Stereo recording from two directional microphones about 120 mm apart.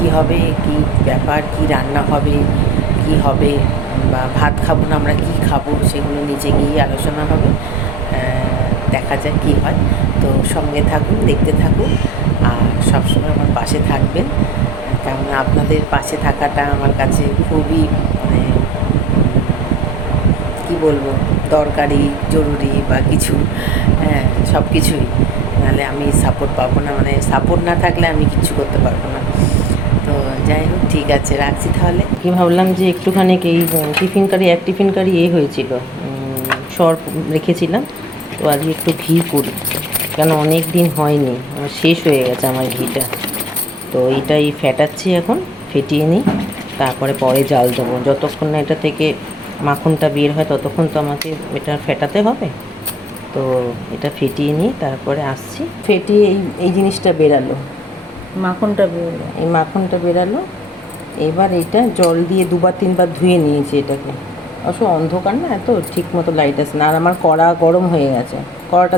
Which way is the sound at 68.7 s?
55° left (ahead or behind).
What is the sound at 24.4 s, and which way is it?
Speech, 15° right (ahead or behind).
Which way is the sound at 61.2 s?
90° left.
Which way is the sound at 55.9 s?
65° left (ahead or behind).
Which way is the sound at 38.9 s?
Centre (ahead or behind).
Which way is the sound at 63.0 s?
70° left (ahead or behind).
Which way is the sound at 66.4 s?
60° left (ahead or behind).